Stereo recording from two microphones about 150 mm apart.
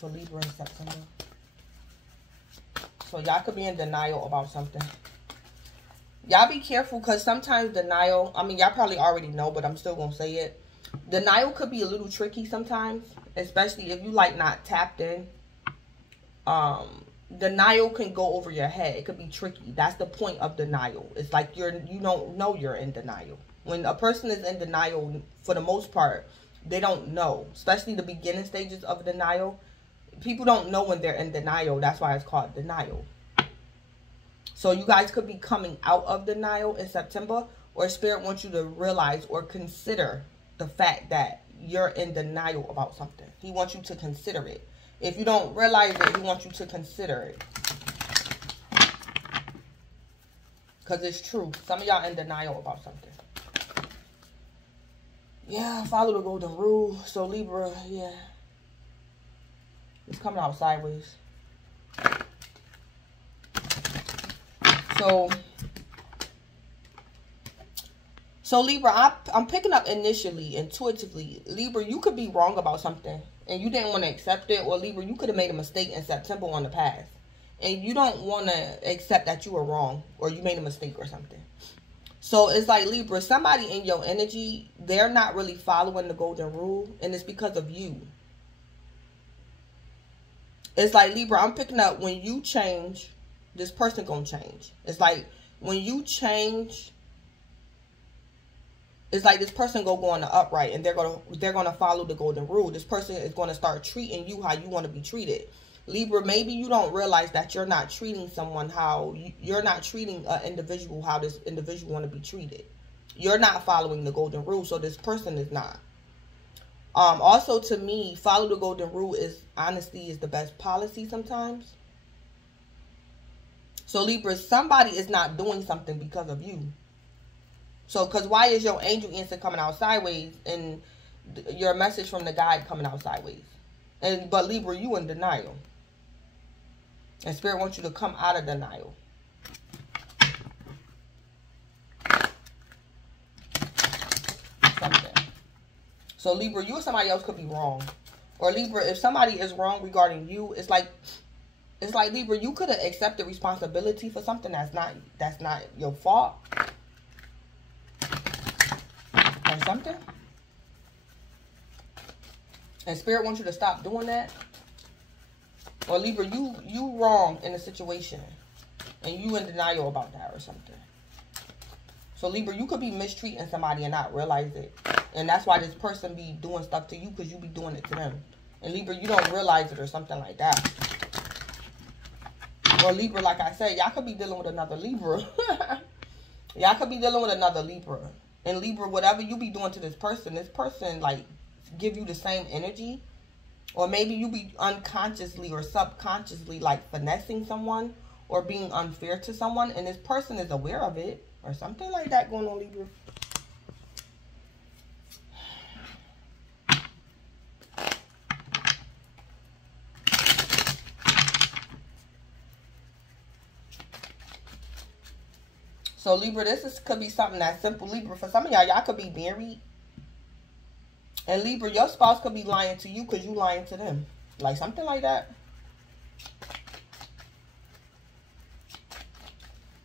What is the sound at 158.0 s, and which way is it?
Typing, 15° left (ahead or behind).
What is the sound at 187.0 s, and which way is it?
Speech, 30° right (ahead or behind).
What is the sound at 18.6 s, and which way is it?
Speech, 30° right (ahead or behind).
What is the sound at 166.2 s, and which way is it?
Speech, 30° right (ahead or behind).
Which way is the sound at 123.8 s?
35° right (ahead or behind).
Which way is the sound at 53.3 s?
10° right (ahead or behind).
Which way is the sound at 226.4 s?
20° left (ahead or behind).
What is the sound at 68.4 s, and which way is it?
A woman's voice, 35° right (ahead or behind).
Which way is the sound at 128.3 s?
30° right (ahead or behind).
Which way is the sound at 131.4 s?
30° right (ahead or behind).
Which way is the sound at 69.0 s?
35° right (ahead or behind).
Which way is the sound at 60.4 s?
25° right (ahead or behind).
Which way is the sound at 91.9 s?
35° right (ahead or behind).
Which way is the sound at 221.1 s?
30° right (ahead or behind).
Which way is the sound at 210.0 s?
15° left (ahead or behind).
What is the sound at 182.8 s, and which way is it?
Speech, 25° right (ahead or behind).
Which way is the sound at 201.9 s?
35° right (ahead or behind).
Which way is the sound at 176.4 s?
30° right (ahead or behind).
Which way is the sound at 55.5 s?
30° right (ahead or behind).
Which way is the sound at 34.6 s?
30° right (ahead or behind).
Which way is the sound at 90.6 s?
35° right (ahead or behind).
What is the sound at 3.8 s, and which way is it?
Speech, 30° right (ahead or behind).